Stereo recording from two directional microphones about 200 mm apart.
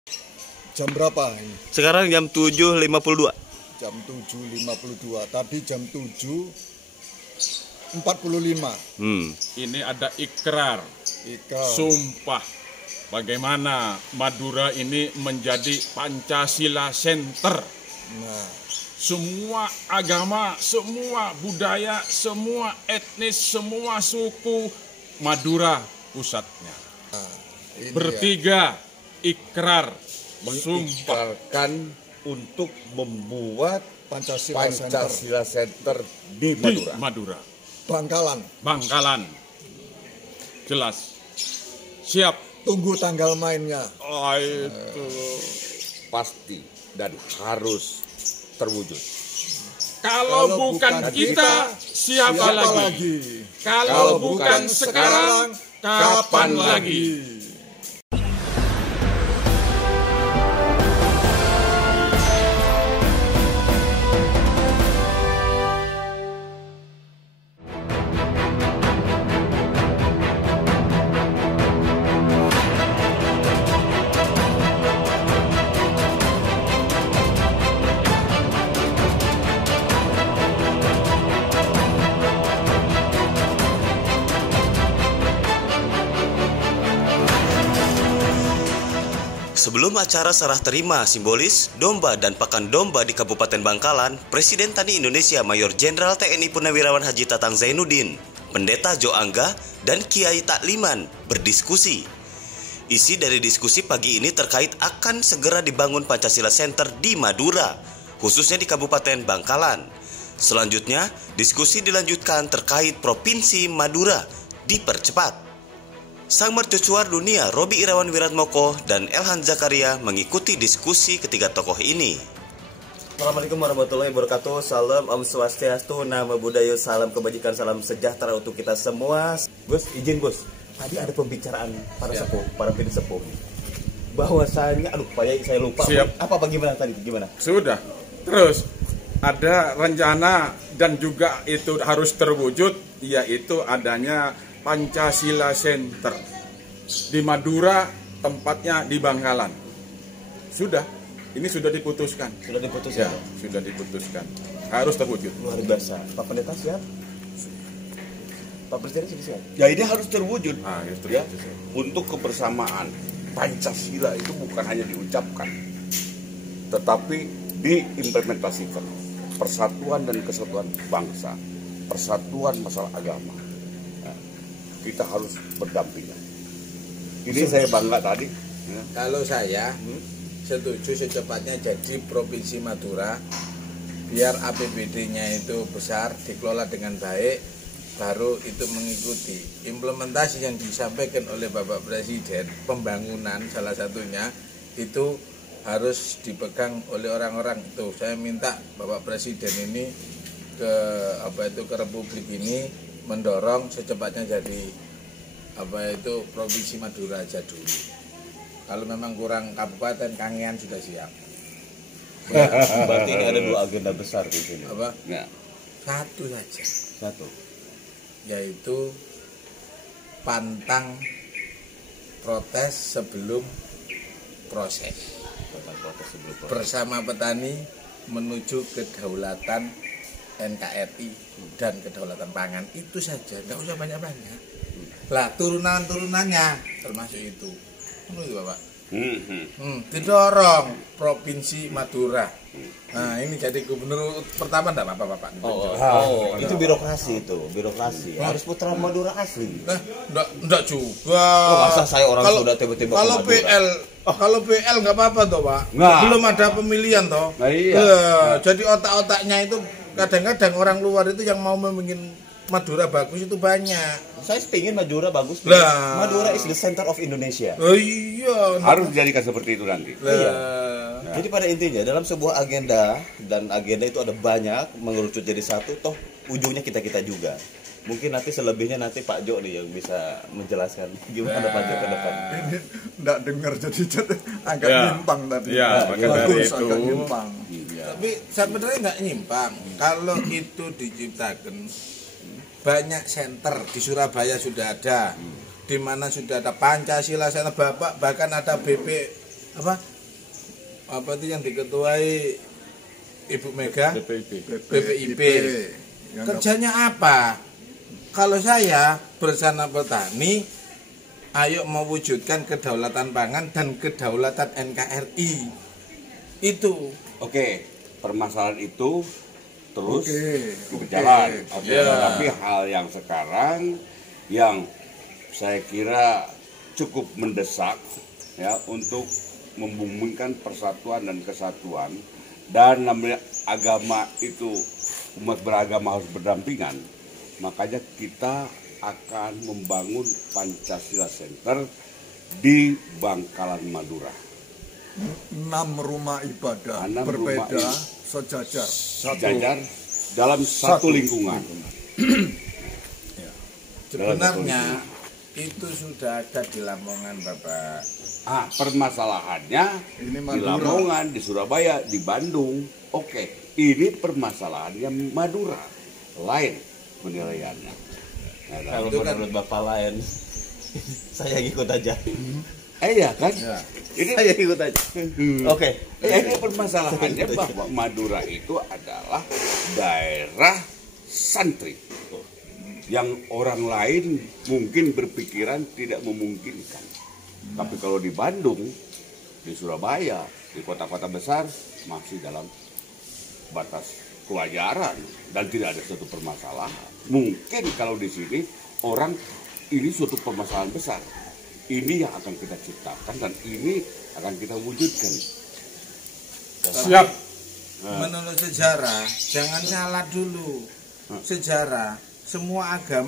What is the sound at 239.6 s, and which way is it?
A man's voice, 20° right (ahead or behind).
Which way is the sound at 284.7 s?
10° left (ahead or behind).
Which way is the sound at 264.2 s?
20° left (ahead or behind).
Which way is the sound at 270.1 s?
20° right (ahead or behind).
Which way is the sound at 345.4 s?
5° right (ahead or behind).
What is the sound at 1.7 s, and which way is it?
Speech, 10° right (ahead or behind).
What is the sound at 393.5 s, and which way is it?
Speech, 30° right (ahead or behind).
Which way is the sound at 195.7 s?
15° right (ahead or behind).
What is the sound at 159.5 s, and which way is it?
A man's voice, 50° right (ahead or behind).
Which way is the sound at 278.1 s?
20° left (ahead or behind).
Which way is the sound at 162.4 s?
25° right (ahead or behind).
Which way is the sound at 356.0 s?
15° right (ahead or behind).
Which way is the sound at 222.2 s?
20° right (ahead or behind).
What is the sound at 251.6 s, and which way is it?
Speech, 25° left (ahead or behind).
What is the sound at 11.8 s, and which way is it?
A man's voice, 5° right (ahead or behind).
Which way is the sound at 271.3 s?
20° left (ahead or behind).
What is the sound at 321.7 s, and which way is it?
A man's voice, 25° right (ahead or behind).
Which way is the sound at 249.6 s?
20° right (ahead or behind).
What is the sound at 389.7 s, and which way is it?
Speech, 25° right (ahead or behind).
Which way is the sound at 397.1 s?
30° right (ahead or behind).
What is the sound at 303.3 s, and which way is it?
A man's voice, 20° right (ahead or behind).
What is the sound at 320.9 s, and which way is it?
Speech, 35° right (ahead or behind).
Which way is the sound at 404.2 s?
30° right (ahead or behind).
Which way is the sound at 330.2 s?
30° right (ahead or behind).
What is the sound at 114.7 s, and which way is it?
Music, 10° left (ahead or behind).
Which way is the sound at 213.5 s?
20° left (ahead or behind).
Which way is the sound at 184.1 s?
15° right (ahead or behind).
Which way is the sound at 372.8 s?
30° right (ahead or behind).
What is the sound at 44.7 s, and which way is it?
A man's voice, 25° right (ahead or behind).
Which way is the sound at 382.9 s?
30° right (ahead or behind).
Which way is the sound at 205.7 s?
15° right (ahead or behind).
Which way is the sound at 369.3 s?
20° left (ahead or behind).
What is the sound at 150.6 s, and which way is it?
A man's voice, 15° left (ahead or behind).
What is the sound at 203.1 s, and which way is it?
A man's voice, 15° right (ahead or behind).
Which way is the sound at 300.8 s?
20° right (ahead or behind).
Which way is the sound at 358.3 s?
25° right (ahead or behind).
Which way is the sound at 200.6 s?
20° right (ahead or behind).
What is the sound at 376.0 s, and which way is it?
Speech, 30° right (ahead or behind).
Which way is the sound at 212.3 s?
40° right (ahead or behind).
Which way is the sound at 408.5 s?
15° right (ahead or behind).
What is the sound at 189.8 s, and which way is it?
A man's voice, 15° right (ahead or behind).